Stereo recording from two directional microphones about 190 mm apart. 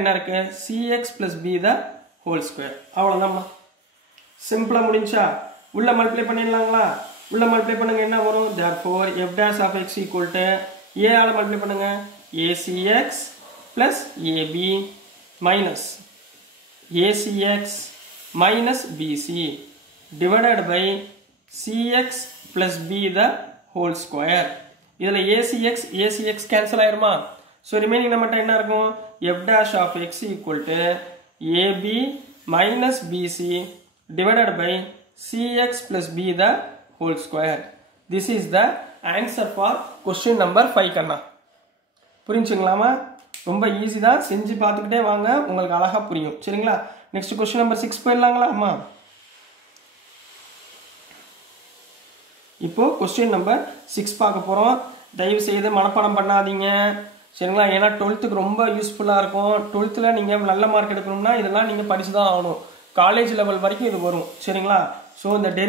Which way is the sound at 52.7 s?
35° right (ahead or behind).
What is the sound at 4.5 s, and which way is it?
Speech, 40° right (ahead or behind).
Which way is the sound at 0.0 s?
40° right (ahead or behind).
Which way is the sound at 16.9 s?
35° right (ahead or behind).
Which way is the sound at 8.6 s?
40° right (ahead or behind).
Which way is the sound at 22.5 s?
35° right (ahead or behind).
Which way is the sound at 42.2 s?
25° right (ahead or behind).